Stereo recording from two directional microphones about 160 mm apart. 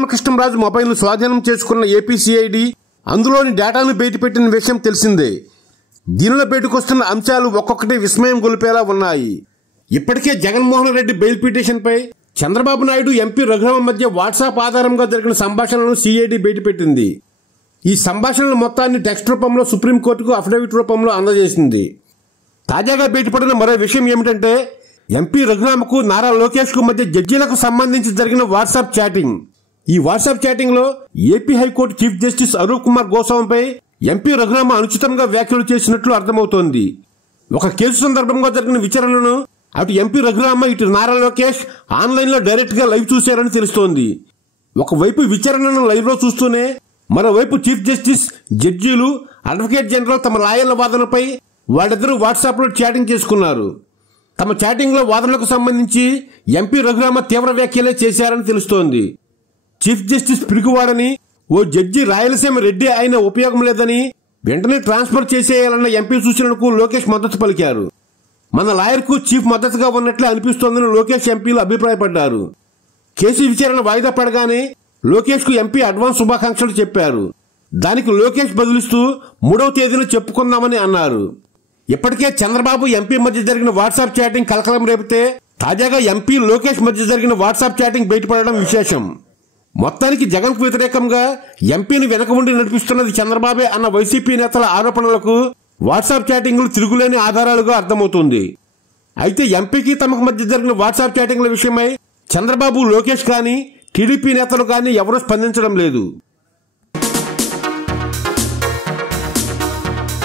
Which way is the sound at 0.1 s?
25° left (ahead or behind).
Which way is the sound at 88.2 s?
45° left (ahead or behind).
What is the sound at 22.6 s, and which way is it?
A man's voice, 40° left (ahead or behind).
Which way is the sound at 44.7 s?
30° left (ahead or behind).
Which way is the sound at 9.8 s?
55° left (ahead or behind).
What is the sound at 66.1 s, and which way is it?
A man's voice, 40° left (ahead or behind).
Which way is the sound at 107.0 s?
Centre (ahead or behind).